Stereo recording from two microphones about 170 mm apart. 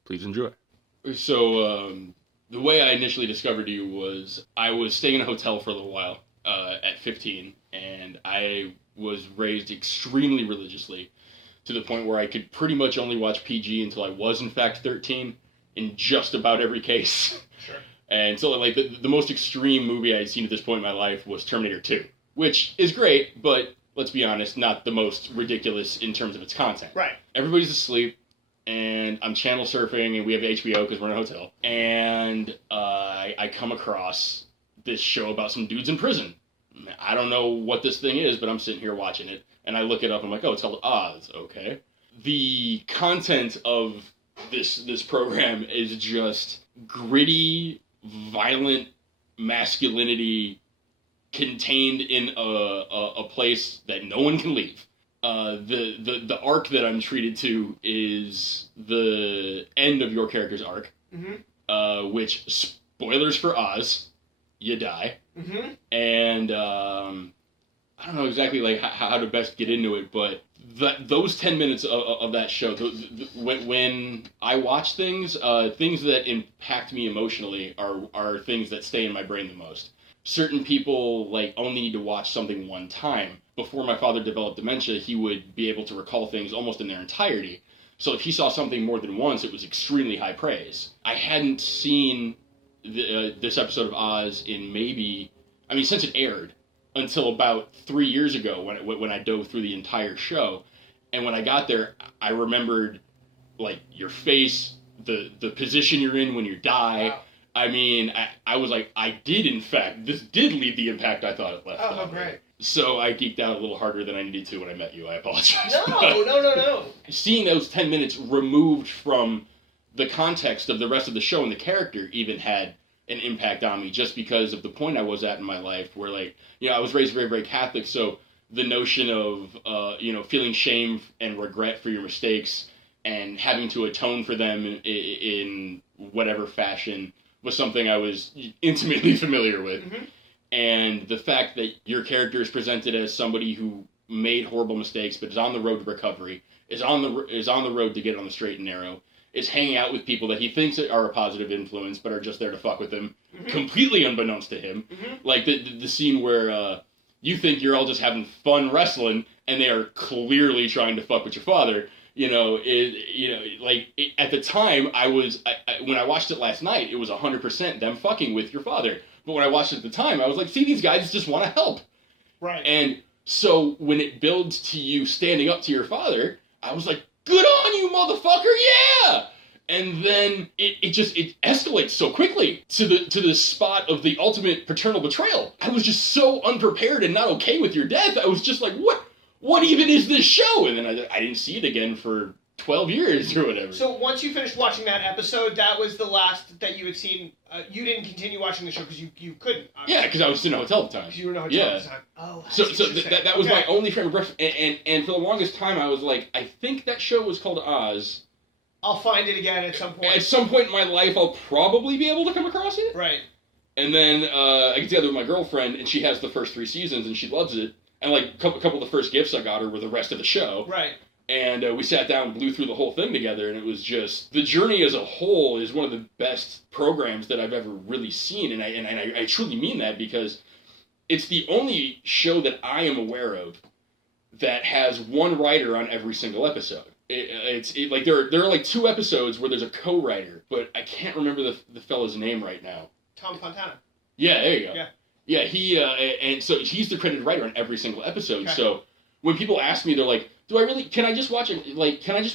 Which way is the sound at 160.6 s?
45° right (ahead or behind).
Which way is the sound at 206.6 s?
45° right (ahead or behind).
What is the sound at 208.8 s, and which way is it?
A man's voice, 50° left (ahead or behind).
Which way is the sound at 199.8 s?
50° right (ahead or behind).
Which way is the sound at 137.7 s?
45° right (ahead or behind).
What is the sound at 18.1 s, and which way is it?
A man's voice, 45° right (ahead or behind).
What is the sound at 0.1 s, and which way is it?
Speech, 20° right (ahead or behind).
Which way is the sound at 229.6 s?
45° right (ahead or behind).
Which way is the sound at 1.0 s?
50° right (ahead or behind).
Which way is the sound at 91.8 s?
45° right (ahead or behind).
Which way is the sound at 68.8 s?
45° right (ahead or behind).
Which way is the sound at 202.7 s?
45° right (ahead or behind).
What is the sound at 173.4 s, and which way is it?
Speech, 45° right (ahead or behind).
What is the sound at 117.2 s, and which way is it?
Speech, 45° right (ahead or behind).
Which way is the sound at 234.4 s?
45° right (ahead or behind).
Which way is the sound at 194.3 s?
50° left (ahead or behind).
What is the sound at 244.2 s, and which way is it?
Speech, 50° right (ahead or behind).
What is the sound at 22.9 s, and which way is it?
Speech, 45° right (ahead or behind).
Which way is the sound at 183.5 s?
45° right (ahead or behind).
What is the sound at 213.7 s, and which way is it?
A man's voice, 45° right (ahead or behind).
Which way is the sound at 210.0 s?
45° right (ahead or behind).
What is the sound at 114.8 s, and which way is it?
Speech, 50° right (ahead or behind).